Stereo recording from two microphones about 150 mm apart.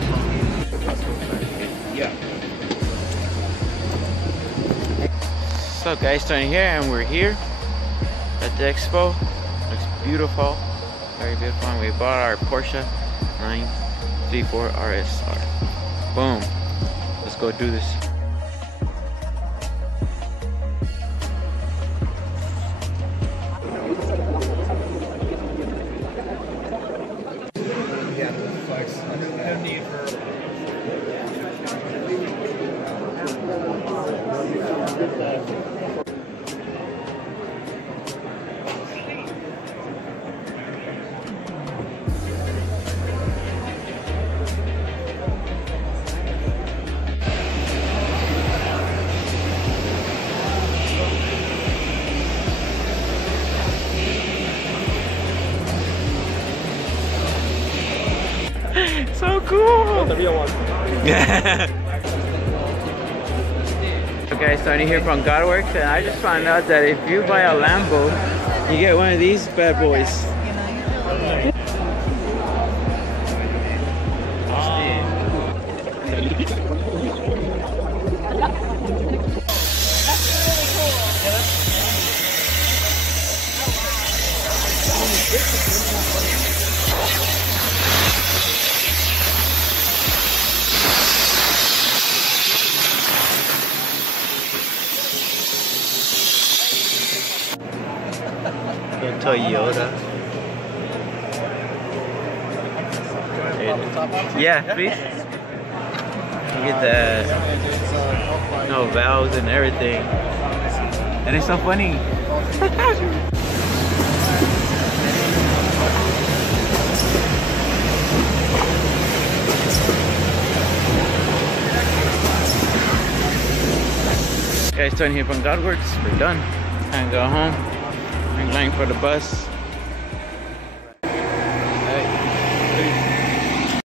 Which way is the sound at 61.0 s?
Centre (ahead or behind).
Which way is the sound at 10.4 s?
5° right (ahead or behind).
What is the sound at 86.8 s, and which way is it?
Music, centre (ahead or behind).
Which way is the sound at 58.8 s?
10° left (ahead or behind).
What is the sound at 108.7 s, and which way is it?
Speech, 10° right (ahead or behind).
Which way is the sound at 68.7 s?
55° left (ahead or behind).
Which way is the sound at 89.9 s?
Centre (ahead or behind).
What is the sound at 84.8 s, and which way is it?
Music, centre (ahead or behind).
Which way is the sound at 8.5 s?
5° left (ahead or behind).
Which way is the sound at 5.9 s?
Centre (ahead or behind).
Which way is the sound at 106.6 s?
10° left (ahead or behind).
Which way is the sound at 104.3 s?
15° left (ahead or behind).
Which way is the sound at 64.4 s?
5° left (ahead or behind).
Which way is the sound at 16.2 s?
Centre (ahead or behind).